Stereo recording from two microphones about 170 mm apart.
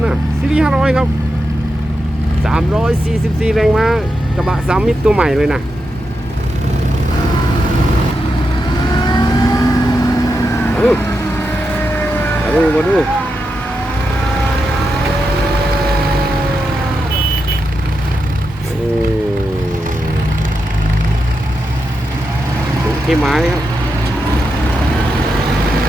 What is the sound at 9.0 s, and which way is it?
Vehicle, 25° left (ahead or behind).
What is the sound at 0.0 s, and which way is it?
Speech, 5° right (ahead or behind).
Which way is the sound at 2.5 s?
5° right (ahead or behind).